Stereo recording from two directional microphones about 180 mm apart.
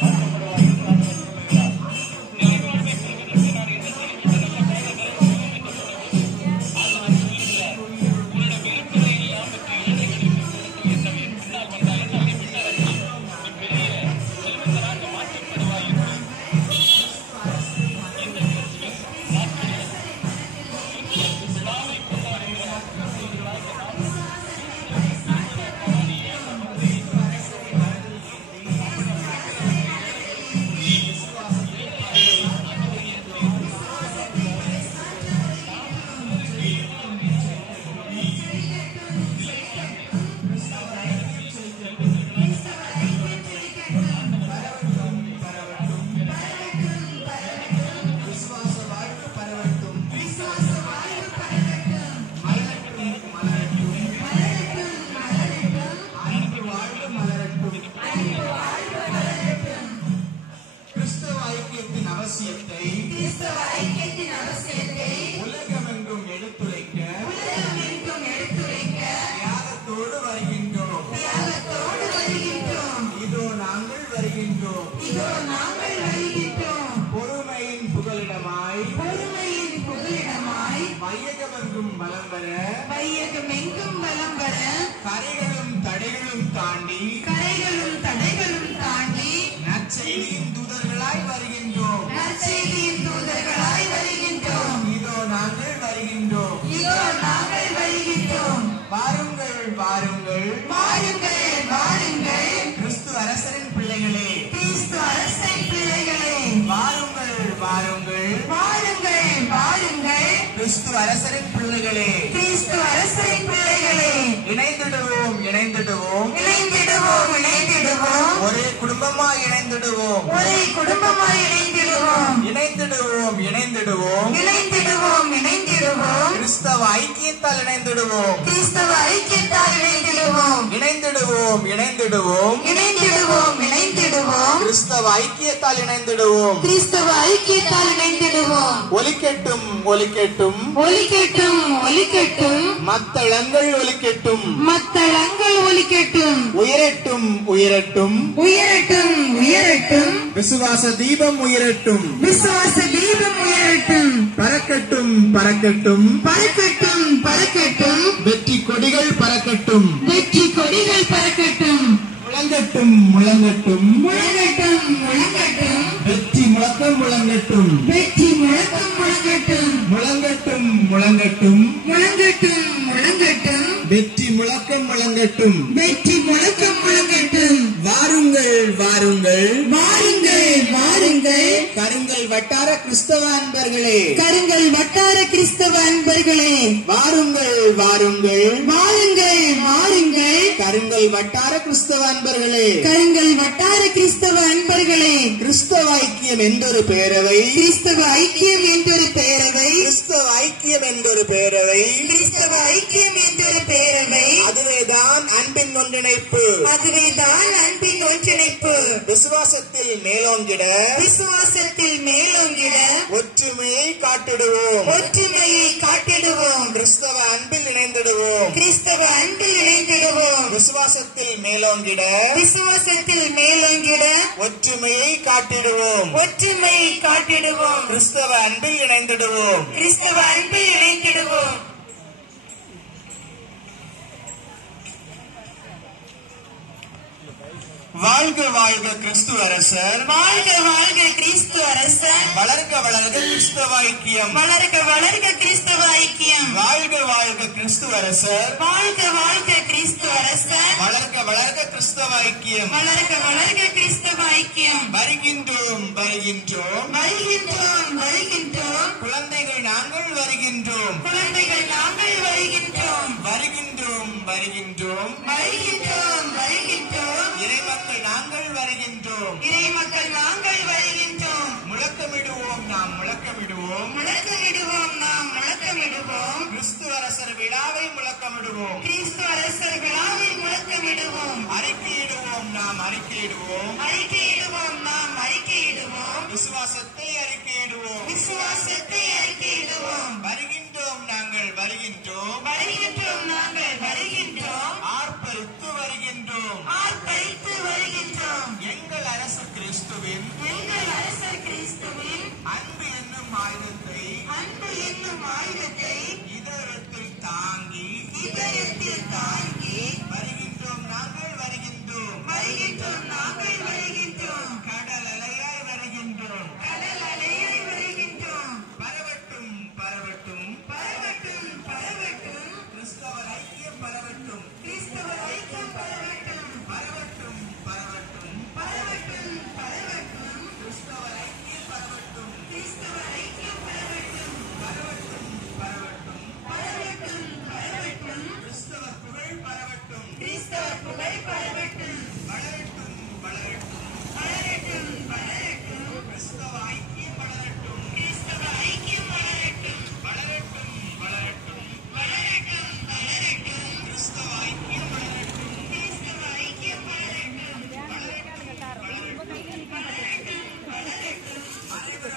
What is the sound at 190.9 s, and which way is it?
A man's voice, 50° right (ahead or behind).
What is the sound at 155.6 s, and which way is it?
A man's voice, 15° right (ahead or behind).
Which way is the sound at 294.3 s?
40° right (ahead or behind).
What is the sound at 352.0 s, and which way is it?
Music, 40° right (ahead or behind).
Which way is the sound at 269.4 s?
40° right (ahead or behind).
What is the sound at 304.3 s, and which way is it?
Speech, 40° right (ahead or behind).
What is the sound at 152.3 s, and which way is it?
Speech, 15° left (ahead or behind).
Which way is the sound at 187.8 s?
50° right (ahead or behind).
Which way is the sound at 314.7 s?
40° right (ahead or behind).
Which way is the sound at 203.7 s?
50° right (ahead or behind).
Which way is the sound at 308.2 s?
40° right (ahead or behind).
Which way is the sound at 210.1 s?
45° right (ahead or behind).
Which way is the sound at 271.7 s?
40° right (ahead or behind).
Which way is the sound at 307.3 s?
40° right (ahead or behind).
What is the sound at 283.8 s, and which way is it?
Music, 40° right (ahead or behind).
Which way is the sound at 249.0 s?
45° right (ahead or behind).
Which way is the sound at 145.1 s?
Centre (ahead or behind).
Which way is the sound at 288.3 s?
40° right (ahead or behind).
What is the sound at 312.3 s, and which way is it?
Speech, 40° right (ahead or behind).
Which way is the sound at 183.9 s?
50° right (ahead or behind).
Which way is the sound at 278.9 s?
45° right (ahead or behind).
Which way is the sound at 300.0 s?
40° right (ahead or behind).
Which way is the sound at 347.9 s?
40° right (ahead or behind).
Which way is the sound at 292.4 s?
40° right (ahead or behind).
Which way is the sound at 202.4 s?
50° right (ahead or behind).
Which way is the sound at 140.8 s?
Centre (ahead or behind).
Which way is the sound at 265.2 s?
40° right (ahead or behind).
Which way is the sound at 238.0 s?
45° right (ahead or behind).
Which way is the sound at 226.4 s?
45° right (ahead or behind).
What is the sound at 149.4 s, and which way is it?
Speech, 15° left (ahead or behind).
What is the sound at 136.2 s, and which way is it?
Speech, 25° left (ahead or behind).